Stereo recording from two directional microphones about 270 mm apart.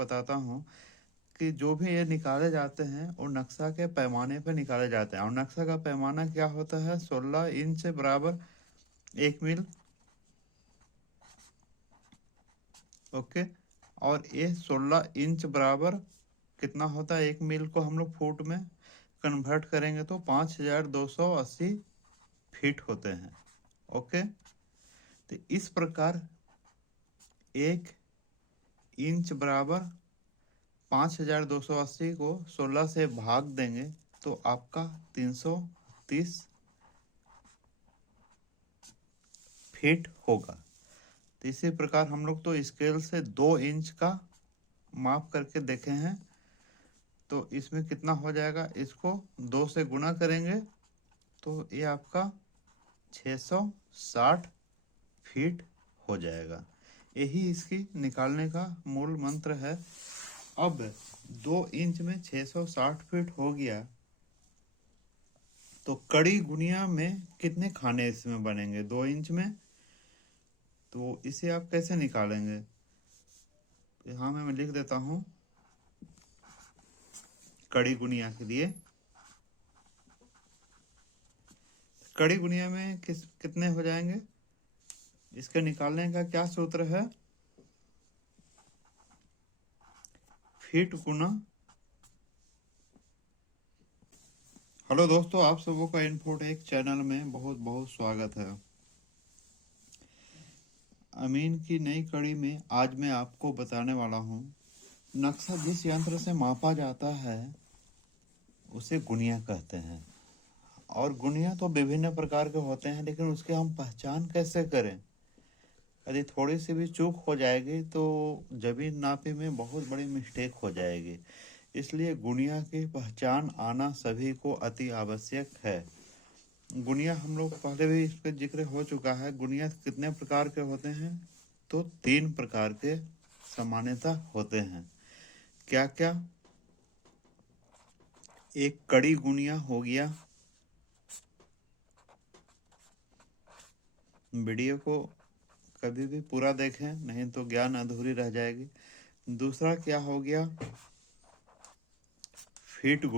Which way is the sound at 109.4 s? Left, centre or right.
Right.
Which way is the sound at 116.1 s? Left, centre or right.
Right.